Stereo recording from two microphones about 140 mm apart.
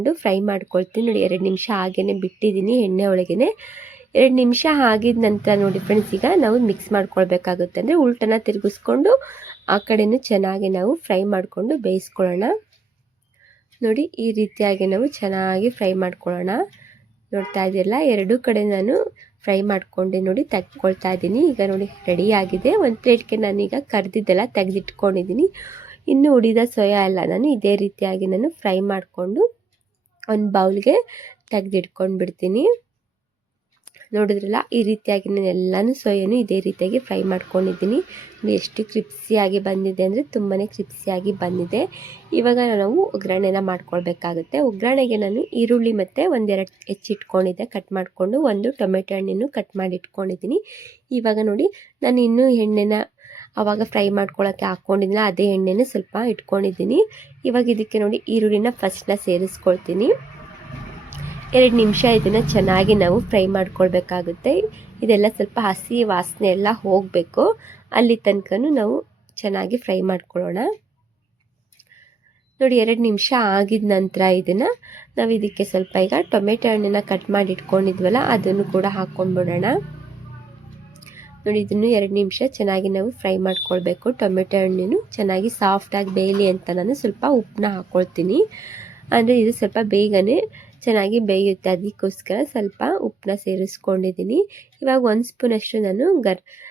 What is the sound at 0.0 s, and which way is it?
Speech, 20° right (ahead or behind).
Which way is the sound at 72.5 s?
15° right (ahead or behind).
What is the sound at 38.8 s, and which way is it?
A woman's voice, 25° right (ahead or behind).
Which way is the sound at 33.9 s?
20° right (ahead or behind).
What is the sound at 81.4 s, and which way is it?
A woman's voice, 20° right (ahead or behind).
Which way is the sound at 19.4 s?
25° right (ahead or behind).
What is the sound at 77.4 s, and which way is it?
A woman's voice, 20° right (ahead or behind).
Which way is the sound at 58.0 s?
15° right (ahead or behind).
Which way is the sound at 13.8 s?
20° right (ahead or behind).